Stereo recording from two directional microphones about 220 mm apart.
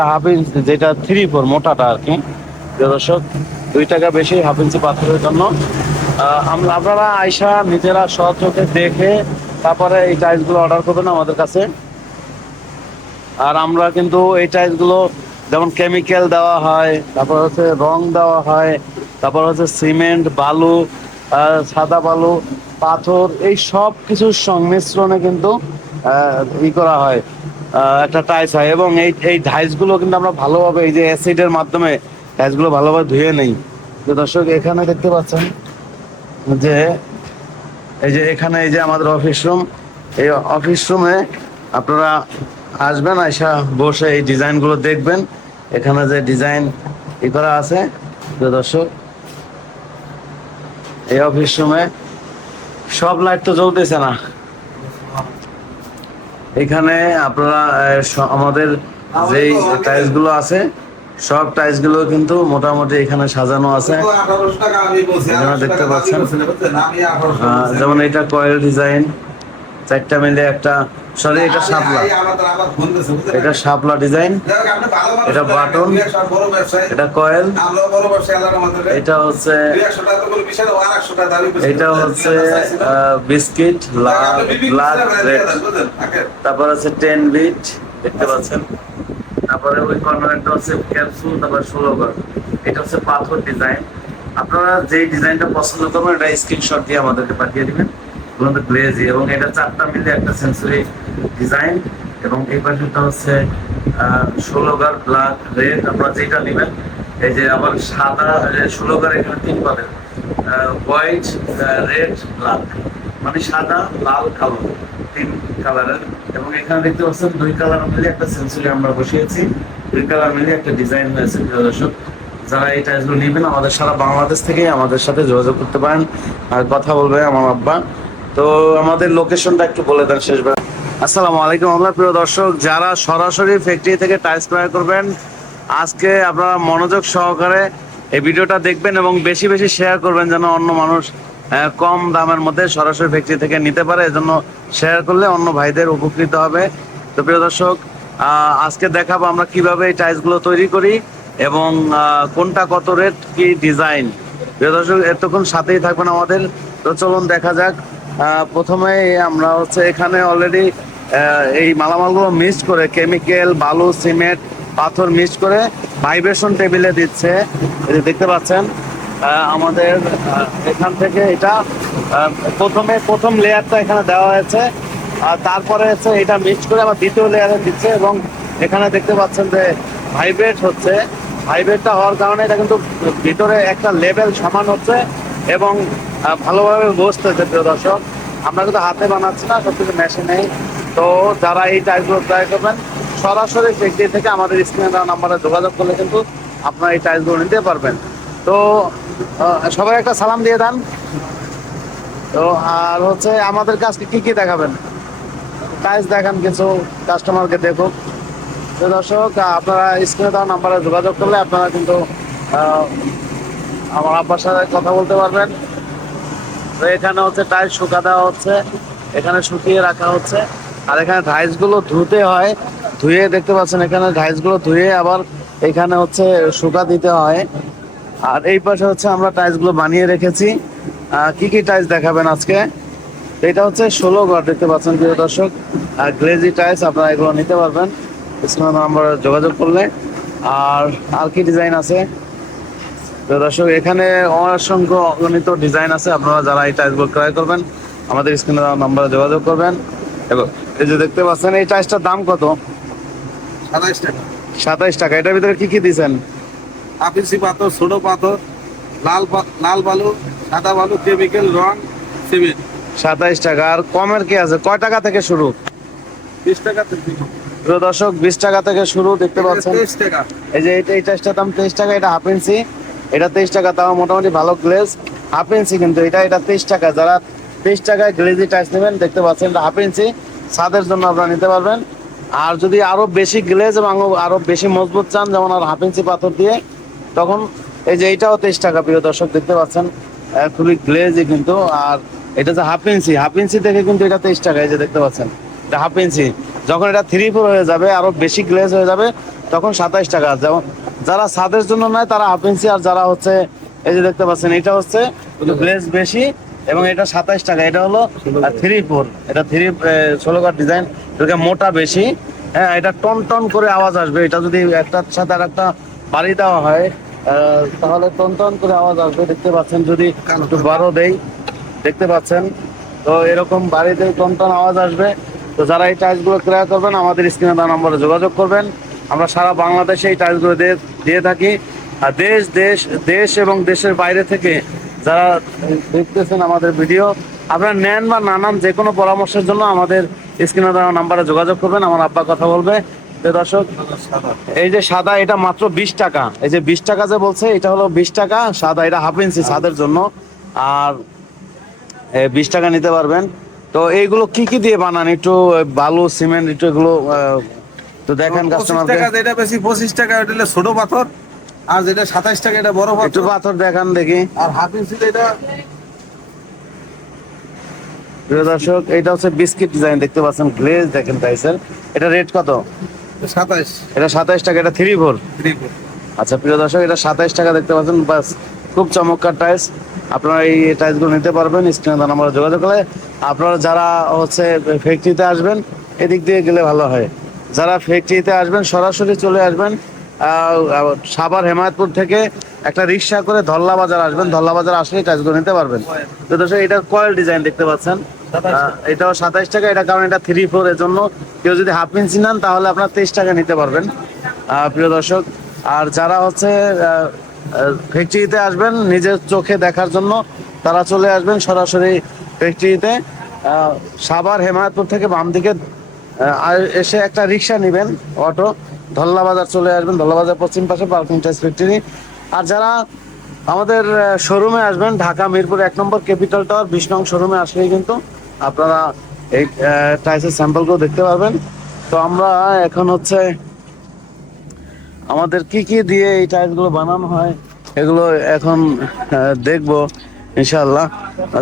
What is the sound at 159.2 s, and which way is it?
A man's voice, centre (ahead or behind).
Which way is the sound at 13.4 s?
Centre (ahead or behind).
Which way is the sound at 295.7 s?
5° right (ahead or behind).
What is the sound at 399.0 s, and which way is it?
Speech, centre (ahead or behind).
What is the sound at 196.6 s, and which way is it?
Speech, centre (ahead or behind).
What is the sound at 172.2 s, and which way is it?
Speech, 5° left (ahead or behind).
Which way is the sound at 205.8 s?
15° left (ahead or behind).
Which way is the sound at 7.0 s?
5° left (ahead or behind).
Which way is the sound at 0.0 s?
5° right (ahead or behind).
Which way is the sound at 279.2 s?
Centre (ahead or behind).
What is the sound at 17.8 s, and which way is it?
Speech, 15° right (ahead or behind).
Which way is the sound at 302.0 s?
Centre (ahead or behind).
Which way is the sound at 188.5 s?
5° left (ahead or behind).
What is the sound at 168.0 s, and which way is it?
Speech, 5° left (ahead or behind).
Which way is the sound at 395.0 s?
5° left (ahead or behind).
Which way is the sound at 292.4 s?
5° left (ahead or behind).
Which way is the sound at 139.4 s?
5° left (ahead or behind).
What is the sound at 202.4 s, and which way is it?
Speech, 10° left (ahead or behind).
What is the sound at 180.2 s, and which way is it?
Speech, centre (ahead or behind).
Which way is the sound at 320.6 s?
15° right (ahead or behind).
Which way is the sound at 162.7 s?
10° left (ahead or behind).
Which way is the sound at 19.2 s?
5° left (ahead or behind).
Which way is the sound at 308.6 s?
10° right (ahead or behind).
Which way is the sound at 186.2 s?
5° left (ahead or behind).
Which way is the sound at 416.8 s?
10° left (ahead or behind).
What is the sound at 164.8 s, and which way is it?
Speech, 10° left (ahead or behind).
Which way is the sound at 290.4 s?
Centre (ahead or behind).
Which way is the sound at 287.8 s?
Centre (ahead or behind).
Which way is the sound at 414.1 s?
15° left (ahead or behind).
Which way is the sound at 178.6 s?
Centre (ahead or behind).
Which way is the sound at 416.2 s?
5° right (ahead or behind).